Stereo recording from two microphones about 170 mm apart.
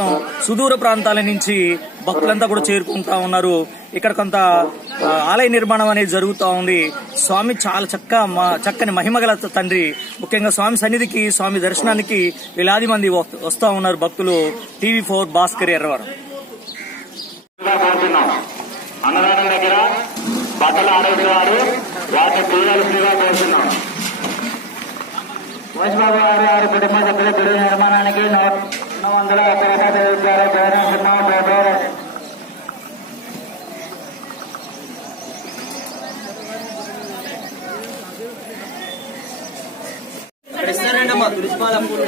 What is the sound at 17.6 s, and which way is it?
Speech, 50° left (ahead or behind).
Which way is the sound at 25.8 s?
80° left.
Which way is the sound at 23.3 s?
50° left (ahead or behind).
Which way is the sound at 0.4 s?
15° left (ahead or behind).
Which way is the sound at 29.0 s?
65° left (ahead or behind).